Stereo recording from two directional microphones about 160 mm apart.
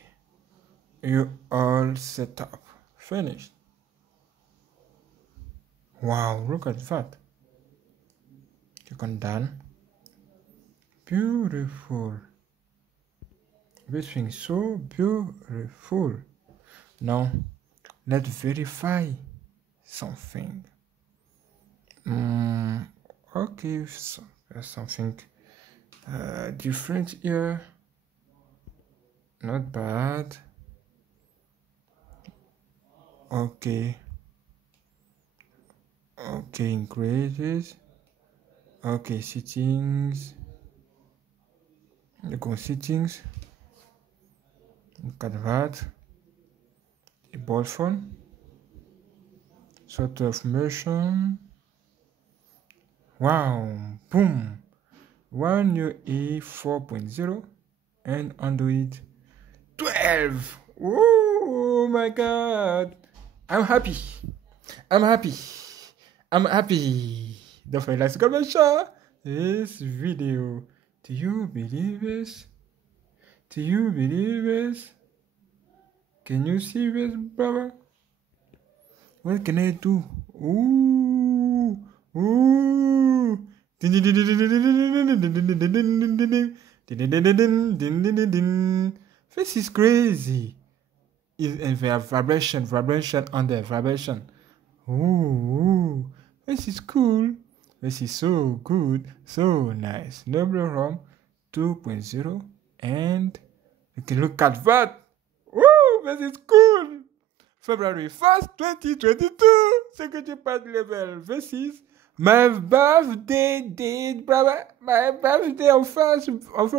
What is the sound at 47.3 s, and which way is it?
Speech, 15° right (ahead or behind).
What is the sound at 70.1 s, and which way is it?
Speech, 10° right (ahead or behind).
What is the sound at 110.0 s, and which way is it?
Speech, 25° right (ahead or behind).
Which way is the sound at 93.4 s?
25° right (ahead or behind).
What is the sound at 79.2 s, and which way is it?
Speech, 15° right (ahead or behind).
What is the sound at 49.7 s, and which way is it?
Speech, 20° right (ahead or behind).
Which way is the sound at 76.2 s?
10° right (ahead or behind).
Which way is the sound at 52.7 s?
10° right (ahead or behind).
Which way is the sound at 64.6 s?
25° right (ahead or behind).